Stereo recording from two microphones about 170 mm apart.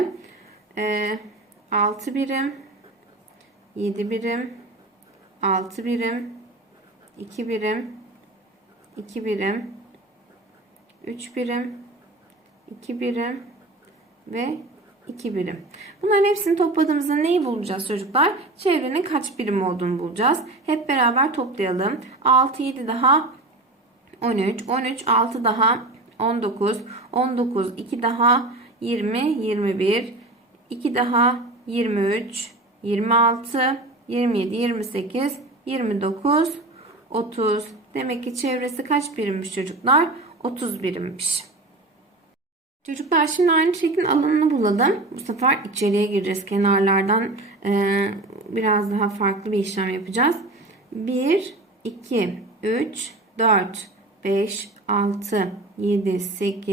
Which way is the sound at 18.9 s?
40° right (ahead or behind).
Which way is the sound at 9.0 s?
40° right (ahead or behind).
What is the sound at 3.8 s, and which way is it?
A woman's voice, 40° right (ahead or behind).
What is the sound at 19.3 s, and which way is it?
A woman's voice, 40° right (ahead or behind).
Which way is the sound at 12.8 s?
40° right (ahead or behind).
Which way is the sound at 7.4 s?
45° right (ahead or behind).